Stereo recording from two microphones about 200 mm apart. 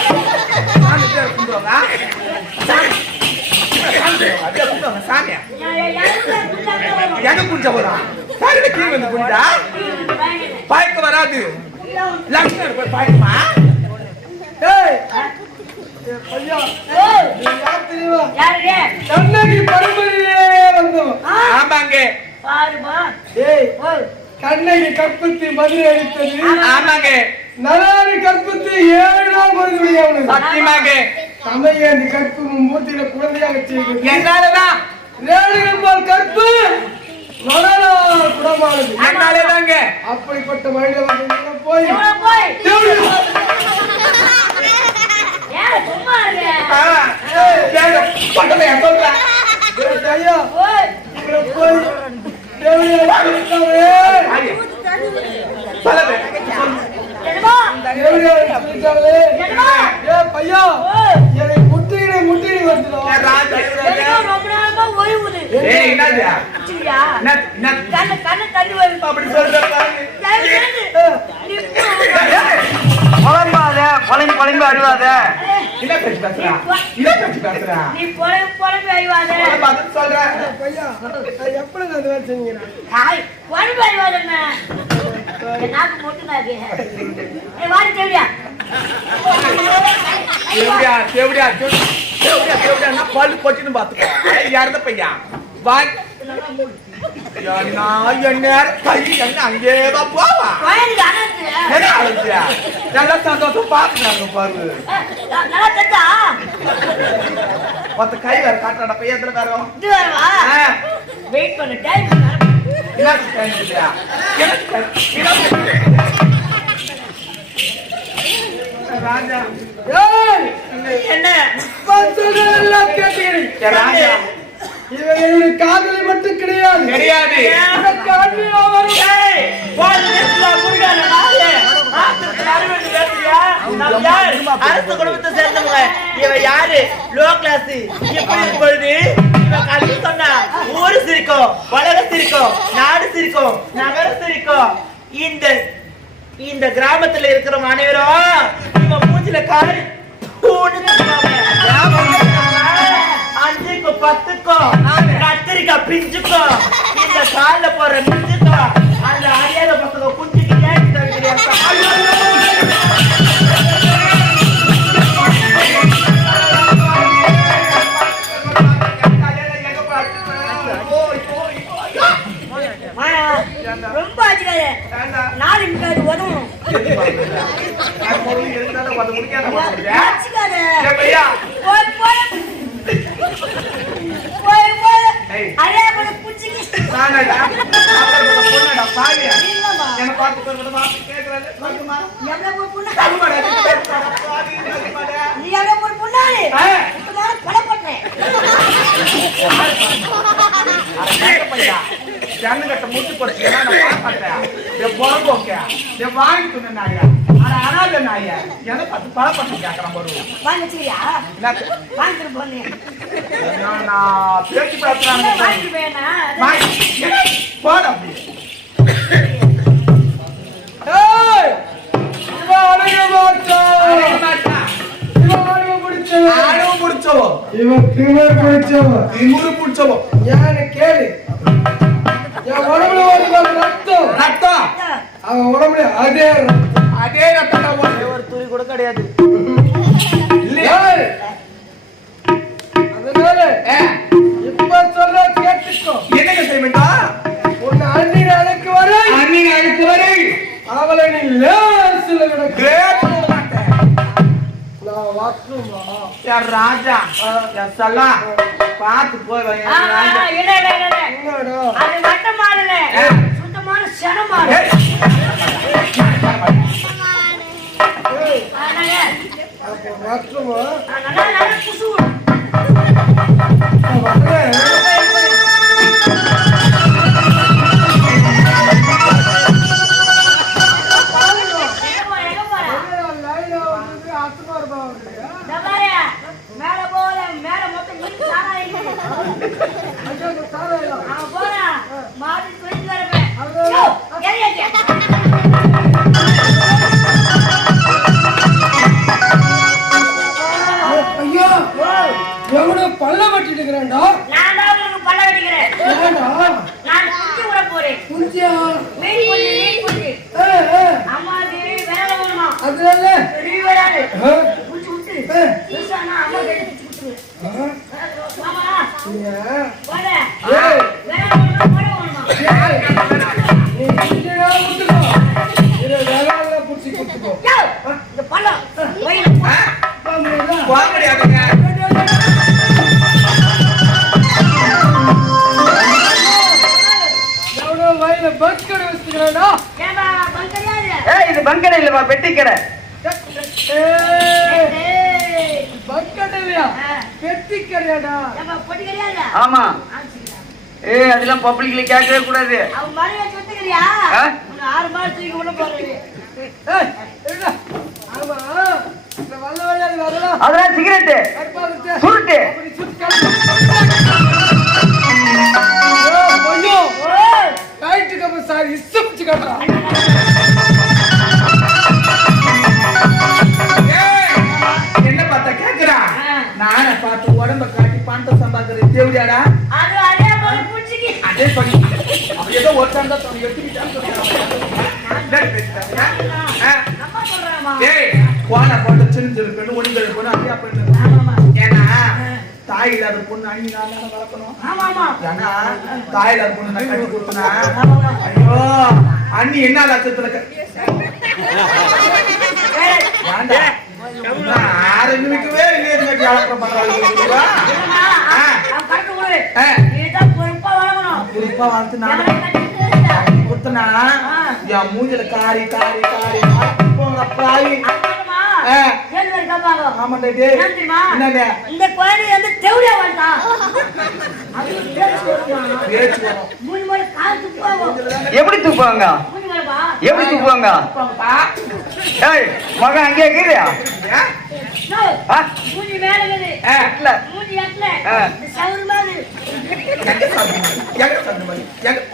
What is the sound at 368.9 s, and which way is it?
Music, centre (ahead or behind).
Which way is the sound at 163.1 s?
Centre (ahead or behind).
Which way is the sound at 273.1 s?
Centre (ahead or behind).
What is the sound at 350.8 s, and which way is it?
A man's voice, centre (ahead or behind).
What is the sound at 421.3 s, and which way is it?
A man's voice, 10° left (ahead or behind).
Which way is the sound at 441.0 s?
15° left (ahead or behind).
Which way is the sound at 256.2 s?
15° left (ahead or behind).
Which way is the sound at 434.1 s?
15° left (ahead or behind).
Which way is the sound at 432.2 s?
5° left (ahead or behind).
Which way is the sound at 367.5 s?
Centre (ahead or behind).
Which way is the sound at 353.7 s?
Centre (ahead or behind).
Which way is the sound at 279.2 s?
Centre (ahead or behind).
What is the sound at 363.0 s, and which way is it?
Music, centre (ahead or behind).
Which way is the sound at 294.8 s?
25° right (ahead or behind).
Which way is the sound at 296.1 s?
Centre (ahead or behind).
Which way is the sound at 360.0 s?
Centre (ahead or behind).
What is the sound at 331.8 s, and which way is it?
Music, centre (ahead or behind).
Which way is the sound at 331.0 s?
15° left (ahead or behind).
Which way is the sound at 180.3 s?
10° left (ahead or behind).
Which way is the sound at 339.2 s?
Centre (ahead or behind).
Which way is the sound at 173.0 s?
10° left (ahead or behind).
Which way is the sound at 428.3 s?
Centre (ahead or behind).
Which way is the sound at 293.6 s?
5° left (ahead or behind).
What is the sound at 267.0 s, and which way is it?
Music, 20° right (ahead or behind).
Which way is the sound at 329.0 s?
15° left (ahead or behind).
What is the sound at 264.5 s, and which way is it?
Music, 10° left (ahead or behind).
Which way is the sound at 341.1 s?
Centre (ahead or behind).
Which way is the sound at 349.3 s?
Centre (ahead or behind).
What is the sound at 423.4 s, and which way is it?
Speech, 25° right (ahead or behind).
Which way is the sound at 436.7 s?
15° left (ahead or behind).